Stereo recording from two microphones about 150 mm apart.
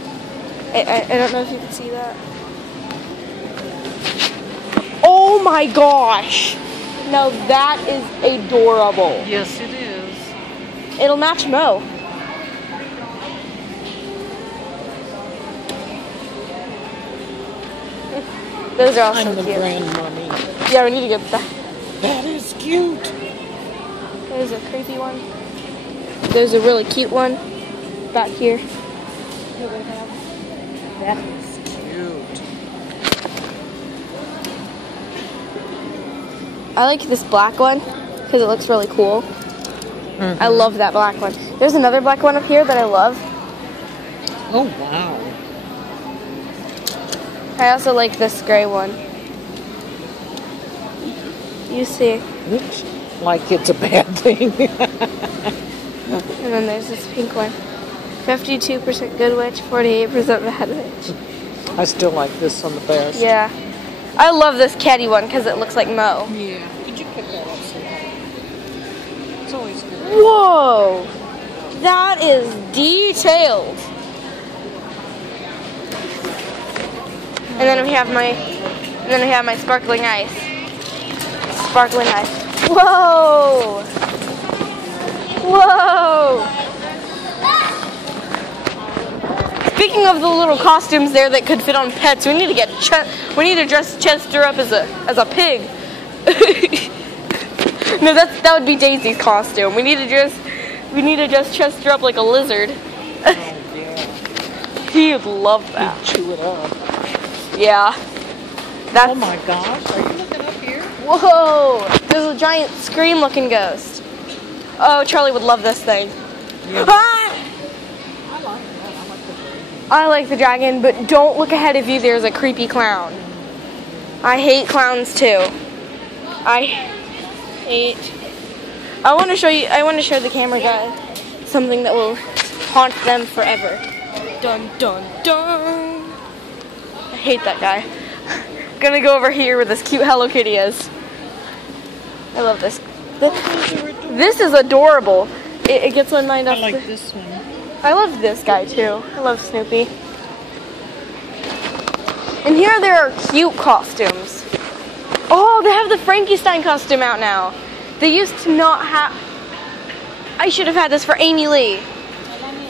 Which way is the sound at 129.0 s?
Centre (ahead or behind).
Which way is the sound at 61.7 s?
15° left (ahead or behind).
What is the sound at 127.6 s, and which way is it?
Speech, 40° right (ahead or behind).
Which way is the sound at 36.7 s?
25° right (ahead or behind).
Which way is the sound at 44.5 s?
50° right (ahead or behind).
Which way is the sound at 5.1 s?
10° right (ahead or behind).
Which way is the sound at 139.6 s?
20° right (ahead or behind).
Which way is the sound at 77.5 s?
5° left (ahead or behind).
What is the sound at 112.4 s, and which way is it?
A woman's voice, 15° left (ahead or behind).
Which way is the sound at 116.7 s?
15° left (ahead or behind).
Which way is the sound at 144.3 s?
5° left (ahead or behind).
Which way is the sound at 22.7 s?
50° right (ahead or behind).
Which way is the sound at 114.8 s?
10° left (ahead or behind).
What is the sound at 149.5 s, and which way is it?
A woman's voice, 30° left (ahead or behind).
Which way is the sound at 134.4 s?
45° left (ahead or behind).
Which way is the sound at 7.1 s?
20° left (ahead or behind).